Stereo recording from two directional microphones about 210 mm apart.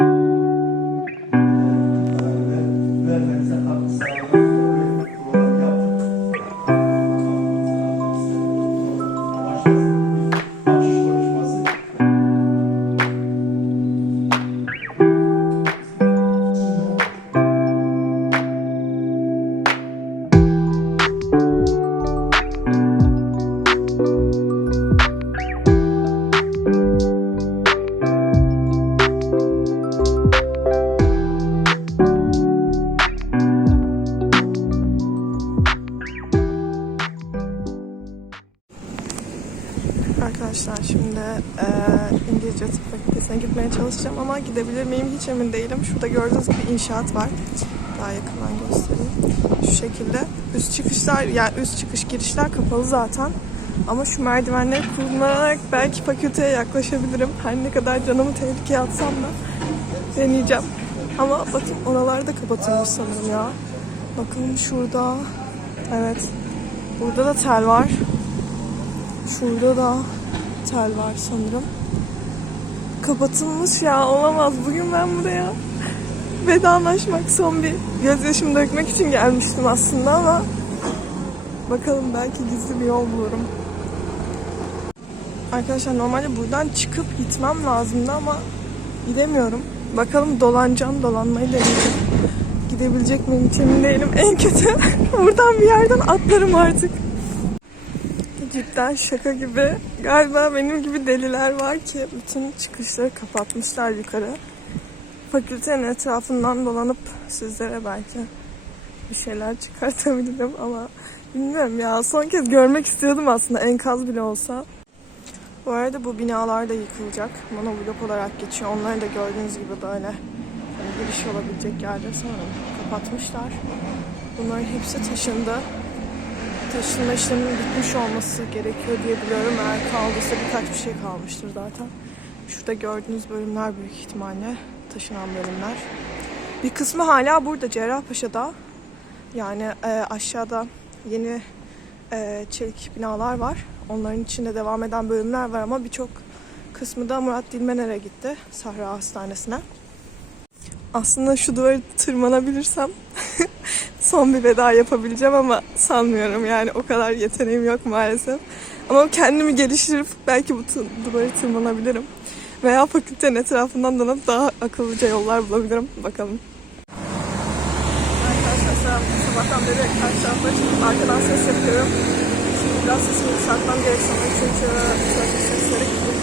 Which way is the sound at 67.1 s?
5° left (ahead or behind).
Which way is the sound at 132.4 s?
5° right (ahead or behind).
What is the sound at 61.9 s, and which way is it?
Speech, 20° left (ahead or behind).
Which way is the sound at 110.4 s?
15° left (ahead or behind).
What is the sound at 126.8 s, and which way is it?
Speech, centre (ahead or behind).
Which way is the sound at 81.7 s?
15° left (ahead or behind).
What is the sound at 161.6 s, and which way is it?
Speech, 5° right (ahead or behind).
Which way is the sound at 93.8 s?
5° left (ahead or behind).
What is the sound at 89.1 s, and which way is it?
A woman's voice, 20° left (ahead or behind).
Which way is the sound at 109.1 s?
10° left (ahead or behind).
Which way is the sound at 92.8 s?
20° left (ahead or behind).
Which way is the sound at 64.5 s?
20° left (ahead or behind).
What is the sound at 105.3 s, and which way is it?
Speech, 10° left (ahead or behind).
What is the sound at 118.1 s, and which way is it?
Speech, 5° left (ahead or behind).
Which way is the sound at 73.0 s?
15° left (ahead or behind).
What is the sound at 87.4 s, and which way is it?
Speech, 15° left (ahead or behind).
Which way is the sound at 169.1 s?
50° right (ahead or behind).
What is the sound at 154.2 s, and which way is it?
Speech, centre (ahead or behind).